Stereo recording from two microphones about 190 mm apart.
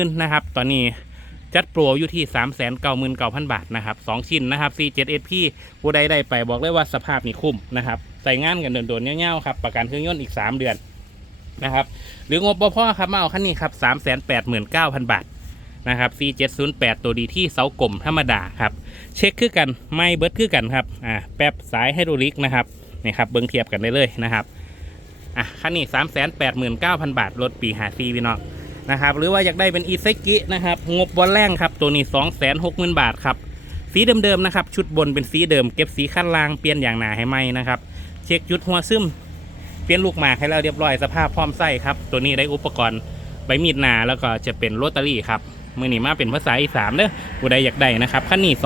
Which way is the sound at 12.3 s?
20° right (ahead or behind).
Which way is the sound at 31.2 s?
15° right (ahead or behind).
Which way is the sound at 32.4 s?
5° right (ahead or behind).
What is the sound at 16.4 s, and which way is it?
Speech, 5° right (ahead or behind).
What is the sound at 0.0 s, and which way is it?
Speech, 10° right (ahead or behind).